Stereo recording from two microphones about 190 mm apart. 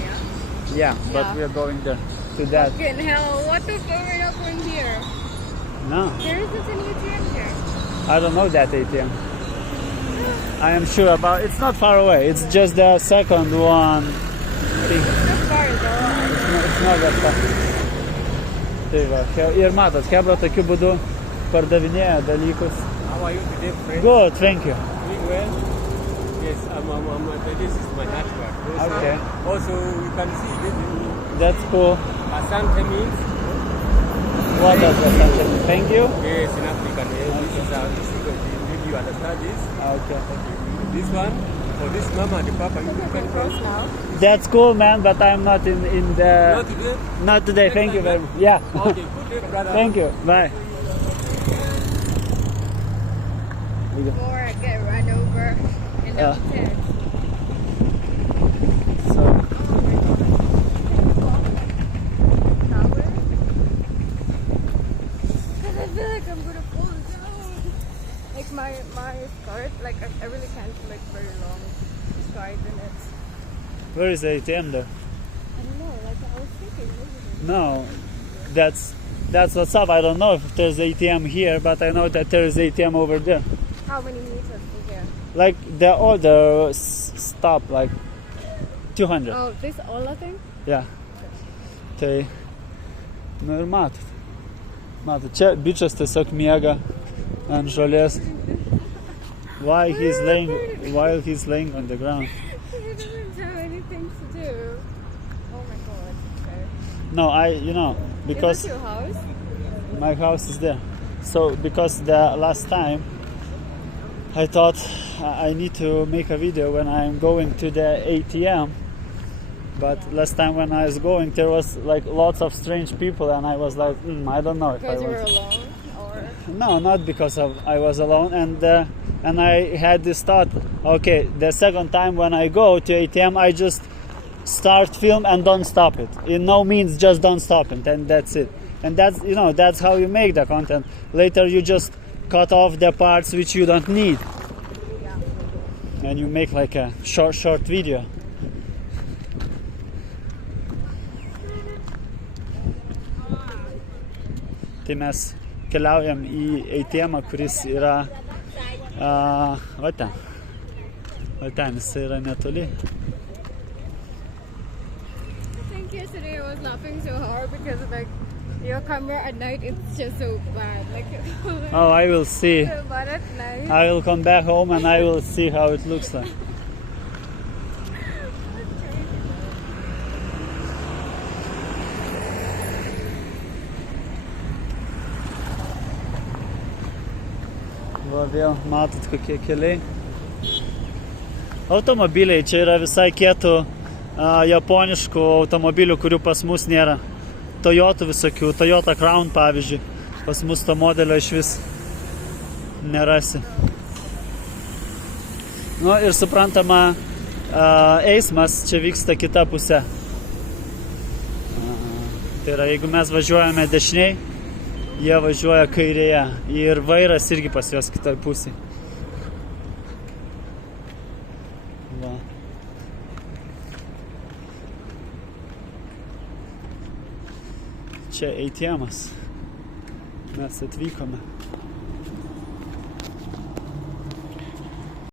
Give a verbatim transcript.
Yeah, yeah but yeah. we are going there to that. Fucking hell, what the fuck are you going here? No. There isn't an A T M here. I don't know that A T M. I am sure about it's not far away. It's just the second one. It's not far though. It's not, it's not that far. Tai va, ir matot, Hebra tokiu būdu pardavinėja dalykus. How are you today, friend? Good, thank you. Doing well? Yes, I'm, I'm, I'm, this is my network. Also, okay. Also, you can see this. That's cool. Asante means? What does Asante mean? Thank you? Yes, in African. Yes, okay. This is our secret. Did you understand this? Okay. This one, for this mama and the papa, you can cross now. That's cool, man, but I'm not in, in the... Not today? Not today, Next thank you very much. Yeah. Okay, good day, brother. Thank you, bye. Before I get run over in the uh. tent. So... Tower? Because I feel like I'm gonna fall down. Like my, my skirt, like I, I really can't like very long stride in it. Where is the A T M there? I don't know, like I was thinking, isn't it? No, that's that's what's up. I don't know if there's A T M here, but I know that there's A T M over there. How many meters from here? Like the other stop, like two hundred. Oh, this Ola thing? Yeah. Tai, nu ir matot. Matot, čia bičas tiesiog miega ant žolės. While he's laying, while he's laying on the ground. No, I, you know, because... Is that your house? My house is there. So, because the last time I thought I need to make a video when I'm going to the A T M, but yeah. Last time when I was going there was like lots of strange people and I was like, mm, I don't know if because I was... Because you were alone? Or... No, not because of I was alone, and uh, and I had this thought, okay, the second time when I go to A T M I just start film and don't stop it. In no means just don't stop it, and that's it. And that's, you know, that's how you make the content. Later you just cut off the parts which you don't need. Yeah. And you make like a short short video. Tai mes keliaujam į A T M, kuris yra uh, va ten. Va ten, jis yra netoli. Yesterday I was laughing so hard because like your camera at night it's just so bad. Like oh, I will see. So bad at night. I will come back home and I will see how it looks like. Va vėl matot kokie keliai. Automobiliai čia yra visai kietų. Uh, japoniškų automobilių, kurių pas mus nėra. Toyota visokių, Toyota Crown pavyzdžiui. Pas mus to modelio iš vis nerasi. Nu ir suprantama, uh, eismas čia vyksta kita pusė. Uh, tai yra, jeigu mes važiuojame dešiniai, jie važiuoja kairėje. Ir vairas irgi pas juos kitoj pusėje. Va. Čia A T M-as. Mes atvykome.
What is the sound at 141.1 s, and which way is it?
Speech, 50° left (ahead or behind).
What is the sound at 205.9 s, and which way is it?
Speech, 50° left (ahead or behind).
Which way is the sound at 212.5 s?
45° left (ahead or behind).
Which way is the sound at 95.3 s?
40° left (ahead or behind).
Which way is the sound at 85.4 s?
45° left (ahead or behind).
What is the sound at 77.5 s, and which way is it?
Speech, 55° left (ahead or behind).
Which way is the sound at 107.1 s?
40° left (ahead or behind).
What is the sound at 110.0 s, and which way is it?
Speech, 45° left (ahead or behind).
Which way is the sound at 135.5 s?
25° left (ahead or behind).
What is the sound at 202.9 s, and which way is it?
Speech, 45° left (ahead or behind).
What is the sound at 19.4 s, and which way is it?
Speech, 50° left (ahead or behind).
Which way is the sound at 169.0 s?
40° right (ahead or behind).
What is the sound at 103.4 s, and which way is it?
Music, 60° right (ahead or behind).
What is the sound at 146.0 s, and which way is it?
Speech, 40° left (ahead or behind).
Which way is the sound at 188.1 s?
55° left (ahead or behind).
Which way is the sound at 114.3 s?
35° left (ahead or behind).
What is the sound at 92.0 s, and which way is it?
Speech, 40° left (ahead or behind).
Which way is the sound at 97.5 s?
50° left (ahead or behind).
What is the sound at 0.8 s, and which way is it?
Speech, 50° left (ahead or behind).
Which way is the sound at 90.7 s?
50° left (ahead or behind).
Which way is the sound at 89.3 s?
50° right (ahead or behind).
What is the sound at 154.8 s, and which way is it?
Speech, 45° left (ahead or behind).